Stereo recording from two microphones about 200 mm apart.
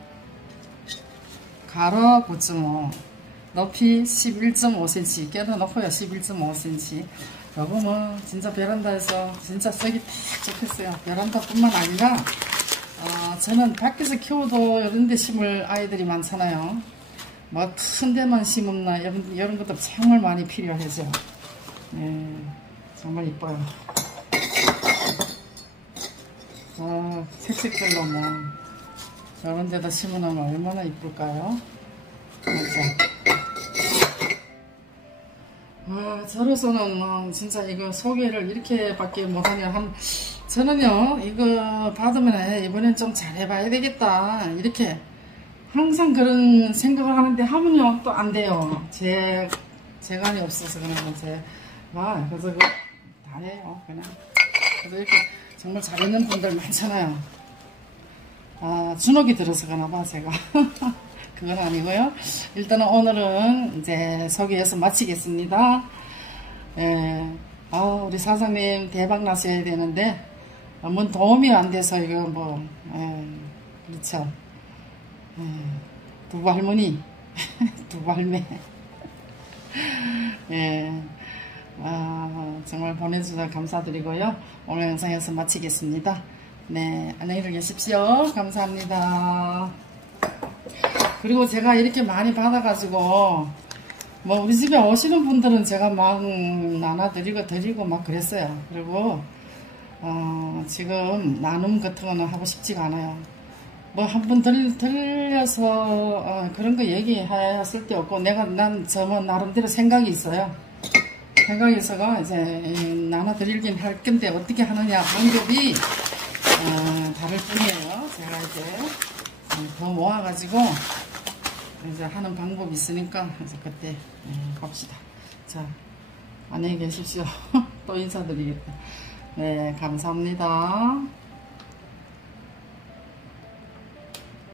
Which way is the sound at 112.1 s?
40° right (ahead or behind).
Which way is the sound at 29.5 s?
45° right (ahead or behind).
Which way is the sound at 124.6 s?
30° right (ahead or behind).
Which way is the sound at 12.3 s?
10° right (ahead or behind).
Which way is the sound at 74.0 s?
40° right (ahead or behind).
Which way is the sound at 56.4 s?
45° right (ahead or behind).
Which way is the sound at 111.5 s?
45° right (ahead or behind).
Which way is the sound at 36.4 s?
45° right (ahead or behind).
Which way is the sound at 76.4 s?
40° right (ahead or behind).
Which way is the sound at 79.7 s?
40° right (ahead or behind).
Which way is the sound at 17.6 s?
45° right (ahead or behind).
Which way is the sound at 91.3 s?
40° right (ahead or behind).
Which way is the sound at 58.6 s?
40° right (ahead or behind).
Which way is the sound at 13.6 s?
45° right (ahead or behind).